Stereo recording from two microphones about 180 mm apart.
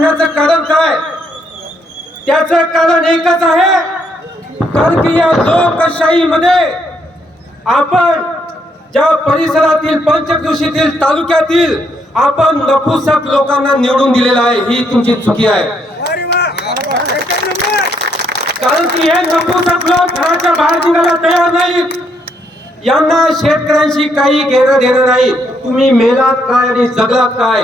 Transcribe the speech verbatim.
कारण काय? त्याचं कारण एकच आहे, कारण की या लोकशाहीमध्ये आपण ज्या परिसरातील पंचक्रोशीतील तालुक्यातील आपण नपुसक लोकांना निवडून दिलेला आहे, ही तुमची चुकी आहे. कारण की हे नपुसक लोक घराच्या बाहेर निघायला तयार नाहीत. यांना शेतकऱ्यांशी काही घेणं देणं नाही. तुम्ही मेलात काय आणि जगलात काय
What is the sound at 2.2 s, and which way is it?
A man's voice, 5° left (ahead or behind).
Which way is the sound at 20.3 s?
Centre (ahead or behind).